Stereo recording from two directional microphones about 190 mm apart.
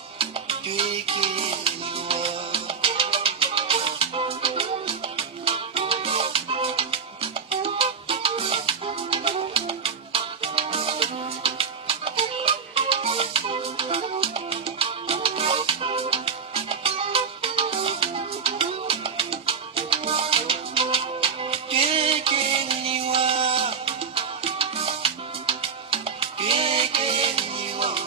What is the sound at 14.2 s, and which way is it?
Music, 30° right (ahead or behind).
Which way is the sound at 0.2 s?
30° right (ahead or behind).